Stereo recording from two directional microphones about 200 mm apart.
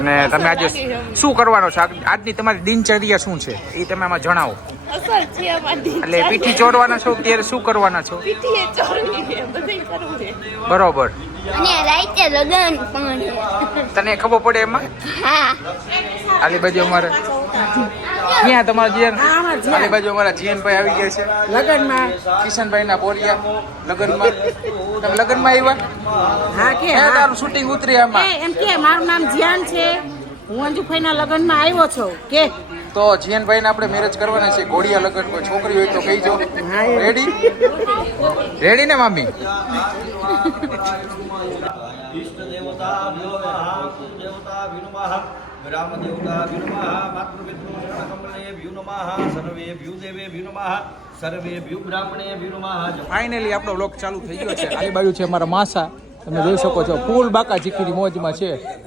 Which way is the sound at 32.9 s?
25° right (ahead or behind).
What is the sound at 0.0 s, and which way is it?
Speech, 5° right (ahead or behind).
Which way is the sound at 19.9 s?
5° right (ahead or behind).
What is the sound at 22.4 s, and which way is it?
A man's voice, 20° right (ahead or behind).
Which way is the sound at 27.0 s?
25° right (ahead or behind).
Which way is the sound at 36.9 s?
20° right (ahead or behind).